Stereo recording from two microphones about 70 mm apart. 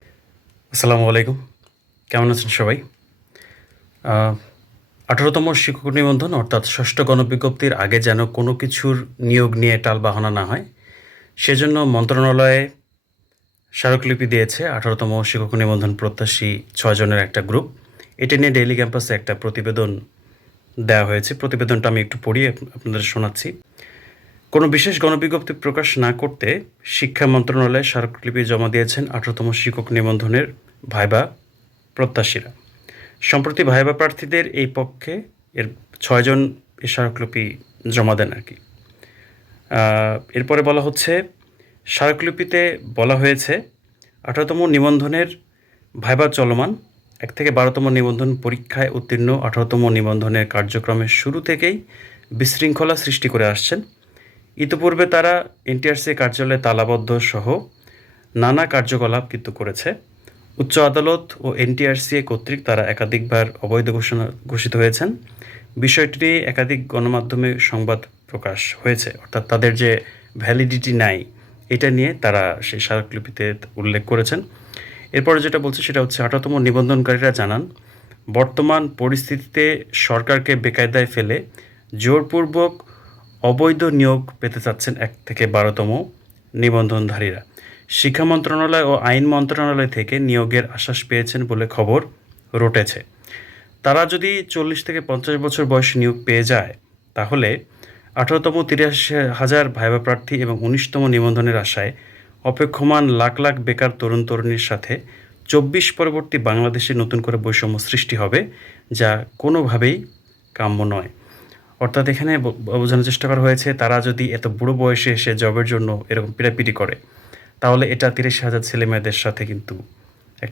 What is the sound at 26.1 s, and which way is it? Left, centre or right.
Speech, right.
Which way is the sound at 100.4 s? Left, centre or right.
Right.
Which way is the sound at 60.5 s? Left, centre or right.
Right.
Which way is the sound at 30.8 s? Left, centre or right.
Right.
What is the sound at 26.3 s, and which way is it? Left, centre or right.
Speech, right.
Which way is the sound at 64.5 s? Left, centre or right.
Right.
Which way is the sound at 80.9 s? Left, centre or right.
Right.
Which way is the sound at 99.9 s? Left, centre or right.
Centre.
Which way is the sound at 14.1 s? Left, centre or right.
Right.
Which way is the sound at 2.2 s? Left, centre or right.
Right.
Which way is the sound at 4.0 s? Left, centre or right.
Right.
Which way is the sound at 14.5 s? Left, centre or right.
Right.